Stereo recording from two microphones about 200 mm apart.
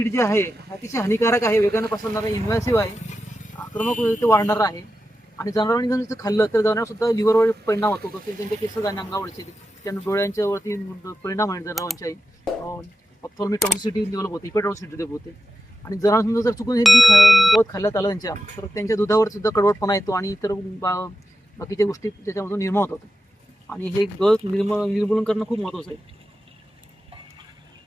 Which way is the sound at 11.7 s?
Centre (ahead or behind).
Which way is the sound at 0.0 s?
15° left (ahead or behind).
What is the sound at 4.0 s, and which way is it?
Speech, 15° left (ahead or behind).